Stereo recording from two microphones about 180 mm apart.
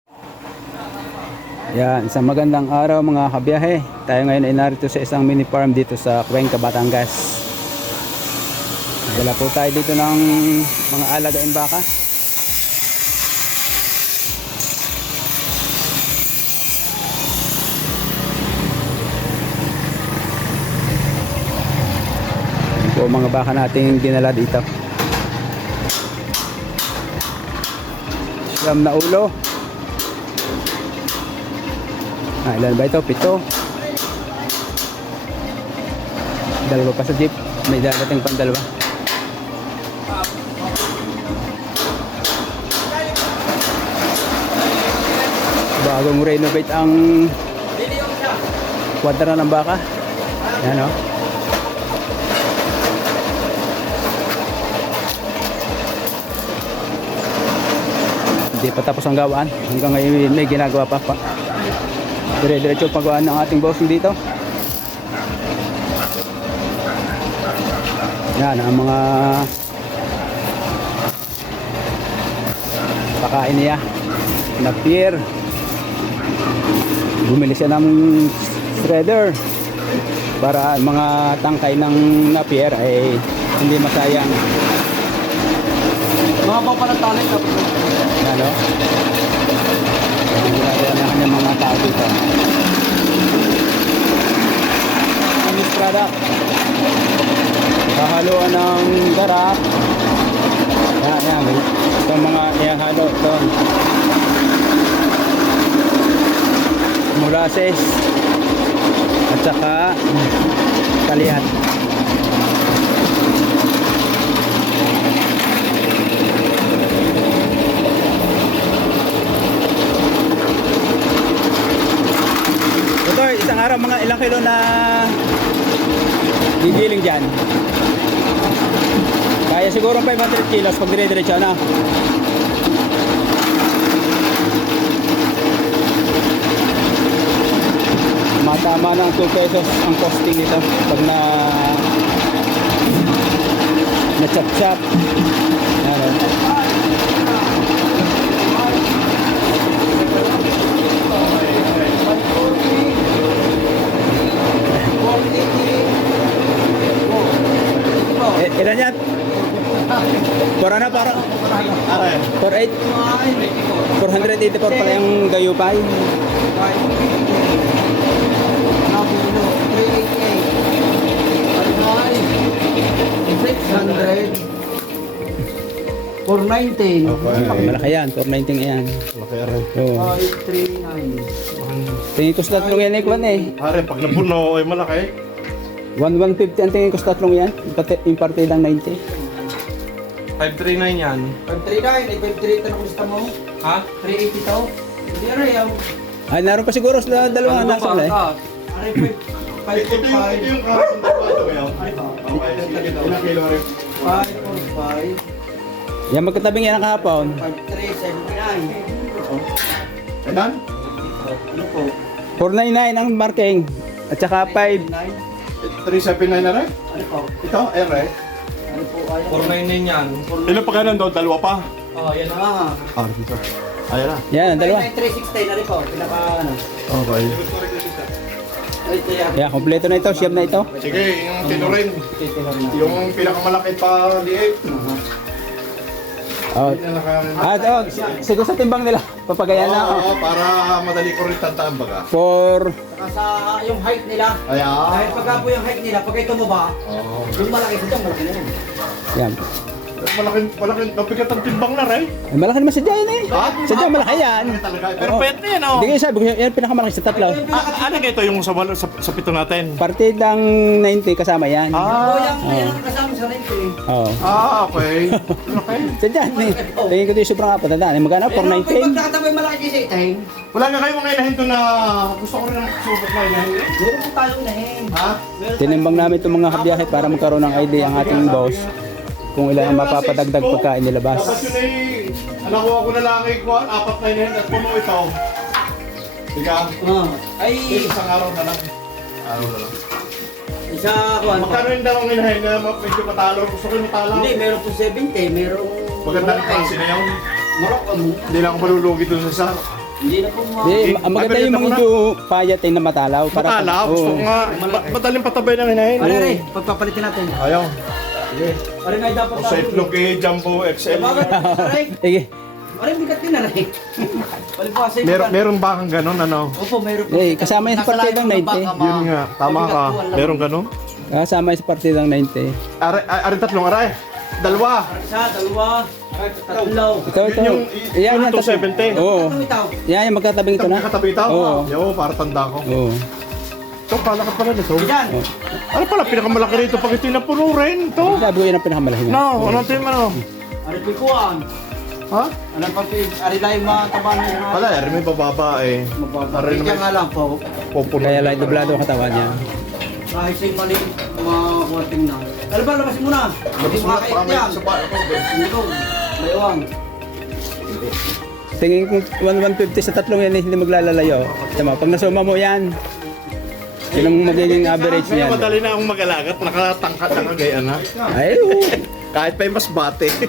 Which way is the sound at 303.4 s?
5° right (ahead or behind).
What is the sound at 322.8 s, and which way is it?
Speech, centre (ahead or behind).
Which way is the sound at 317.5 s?
25° right (ahead or behind).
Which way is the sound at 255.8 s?
30° right (ahead or behind).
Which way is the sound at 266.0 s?
25° right (ahead or behind).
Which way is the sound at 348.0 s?
45° right (ahead or behind).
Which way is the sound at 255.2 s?
10° right (ahead or behind).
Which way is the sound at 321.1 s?
30° right (ahead or behind).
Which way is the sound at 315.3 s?
5° right (ahead or behind).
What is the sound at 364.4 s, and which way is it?
Speech, 40° right (ahead or behind).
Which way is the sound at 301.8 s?
25° right (ahead or behind).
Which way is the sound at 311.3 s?
35° right (ahead or behind).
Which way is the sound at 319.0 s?
10° right (ahead or behind).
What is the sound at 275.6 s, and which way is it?
A man's voice, 30° right (ahead or behind).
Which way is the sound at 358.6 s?
45° right (ahead or behind).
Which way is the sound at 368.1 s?
60° right (ahead or behind).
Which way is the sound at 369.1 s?
5° right (ahead or behind).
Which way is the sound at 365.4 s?
5° right (ahead or behind).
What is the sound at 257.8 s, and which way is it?
Speech, 15° right (ahead or behind).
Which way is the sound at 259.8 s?
25° right (ahead or behind).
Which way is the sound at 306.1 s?
10° right (ahead or behind).